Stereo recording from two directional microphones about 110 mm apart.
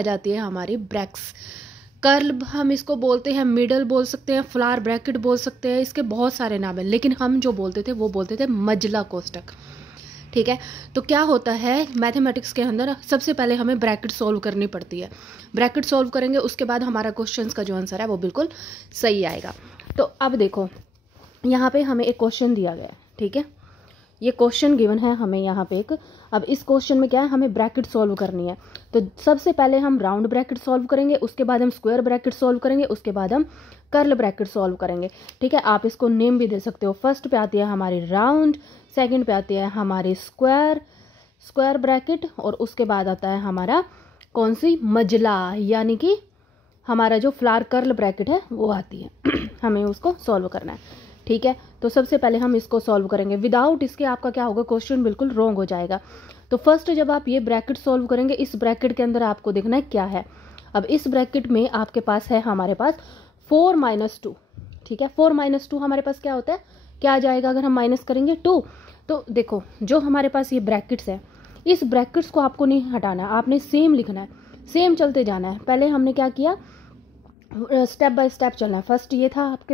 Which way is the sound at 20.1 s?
40° left (ahead or behind).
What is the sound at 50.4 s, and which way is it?
A woman's voice, 25° left (ahead or behind).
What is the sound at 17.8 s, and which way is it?
Speech, 20° right (ahead or behind).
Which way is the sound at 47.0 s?
40° left (ahead or behind).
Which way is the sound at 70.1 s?
20° left (ahead or behind).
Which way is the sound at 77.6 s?
50° left (ahead or behind).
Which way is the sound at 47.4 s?
30° left (ahead or behind).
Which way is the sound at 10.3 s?
20° right (ahead or behind).